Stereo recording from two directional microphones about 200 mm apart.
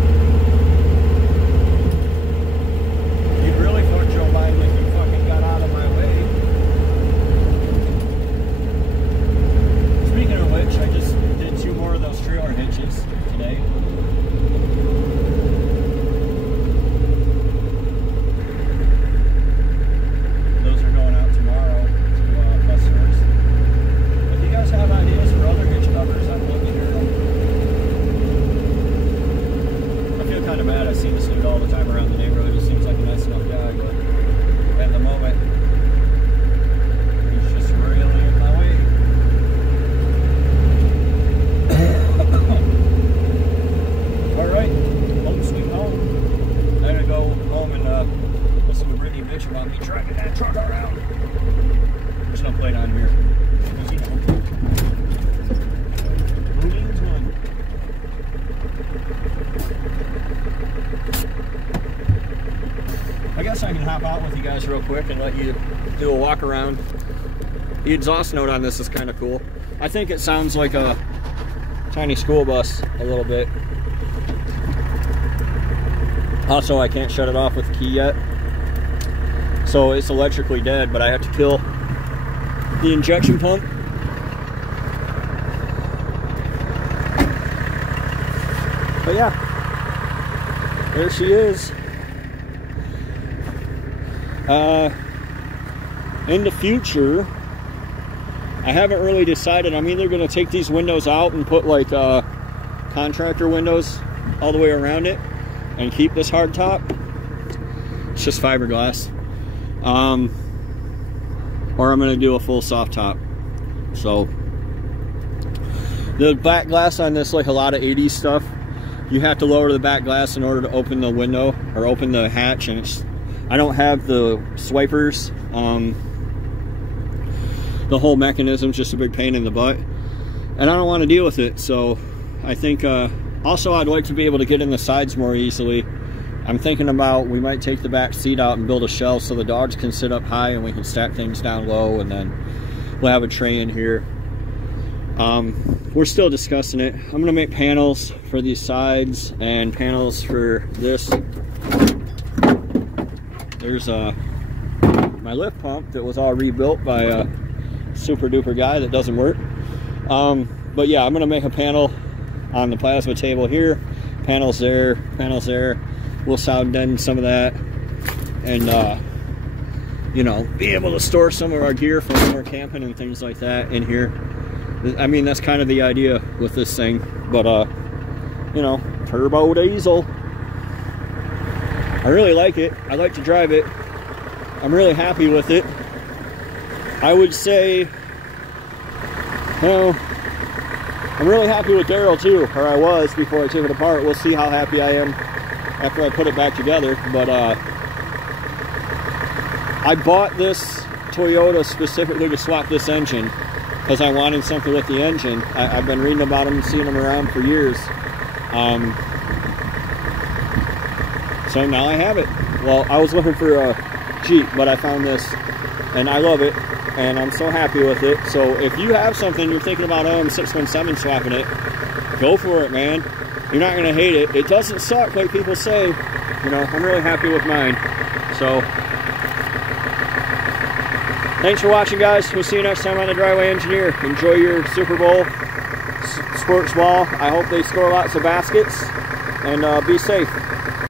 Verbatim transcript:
Real quick and let you do a walk around. The exhaust note on this is kind of cool. I think it sounds like a tiny school bus a little bit. Also, I can't shut it off with the key yet, so it's electrically dead, but I have to kill the injection pump. But yeah, there she is. Uh, in the future, I haven't really decided. I'm either going to take these windows out and put like uh, contractor windows all the way around it and keep this hard top. It's just fiberglass. Um, or I'm going to do a full soft top. So the back glass on this, like a lot of eighties stuff, you have to lower the back glass in order to open the window or open the hatch, and it's I don't have the swipers. Um, the whole mechanism's just a big pain in the butt, and I don't want to deal with it. So I think uh, also I'd like to be able to get in the sides more easily. I'm thinking about we might take the back seat out and build a shelf so the dogs can sit up high and we can stack things down low, and then we'll have a tray in here. Um, we're still discussing it. I'm gonna make panels for these sides and panels for this. There's uh, my lift pump that was all rebuilt by a super duper guy that doesn't work. Um, but yeah, I'm gonna make a panel on the plasma table here, panels there, panels there. We'll sound in some of that, and uh, you know, be able to store some of our gear for when we're camping and things like that in here. I mean, that's kind of the idea with this thing. But uh, you know, turbo diesel. I really like it. I like to drive it. I'm really happy with it. I would say, well, I'm really happy with Daryl too, or I was before I took it apart. We'll see how happy I am after I put it back together. But uh, I bought this Toyota specifically to swap this engine because I wanted something with the engine. I, I've been reading about them and seeing them around for years. Um, So now I have it. Well, I was looking for a Jeep, but I found this, and I love it, and I'm so happy with it. So if you have something you're thinking about, oh, I'm six one seven swapping it, go for it, man. You're not going to hate it. It doesn't suck like people say. You know, I'm really happy with mine. So thanks for watching, guys. We'll see you next time on The Driveway Engineer. Enjoy your Super Bowl sports ball. I hope they score lots of baskets, and uh, be safe.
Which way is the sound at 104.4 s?
45° left (ahead or behind).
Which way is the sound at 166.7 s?
40° left (ahead or behind).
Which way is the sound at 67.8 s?
55° left (ahead or behind).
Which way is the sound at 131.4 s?
45° left (ahead or behind).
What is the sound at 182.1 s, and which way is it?
Speech, 50° left (ahead or behind).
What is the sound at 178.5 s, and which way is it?
Speech, 20° left (ahead or behind).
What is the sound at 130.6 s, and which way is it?
Speech, 25° left (ahead or behind).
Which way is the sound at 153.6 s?
35° left (ahead or behind).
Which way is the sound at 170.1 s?
50° left (ahead or behind).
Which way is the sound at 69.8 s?
40° left (ahead or behind).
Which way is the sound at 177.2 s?
35° left (ahead or behind).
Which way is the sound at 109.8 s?
35° left (ahead or behind).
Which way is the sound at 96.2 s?
30° left (ahead or behind).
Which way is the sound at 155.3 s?
20° left (ahead or behind).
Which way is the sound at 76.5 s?
20° left (ahead or behind).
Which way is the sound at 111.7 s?
25° left (ahead or behind).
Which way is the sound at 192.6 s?
15° left (ahead or behind).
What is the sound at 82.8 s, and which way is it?
Speech, 40° left (ahead or behind).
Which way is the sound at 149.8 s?
60° left (ahead or behind).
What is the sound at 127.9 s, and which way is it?
Speech, 25° left (ahead or behind).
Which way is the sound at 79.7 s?
25° left (ahead or behind).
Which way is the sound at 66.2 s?
55° left (ahead or behind).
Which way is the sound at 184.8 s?
55° left (ahead or behind).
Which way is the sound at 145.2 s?
45° left (ahead or behind).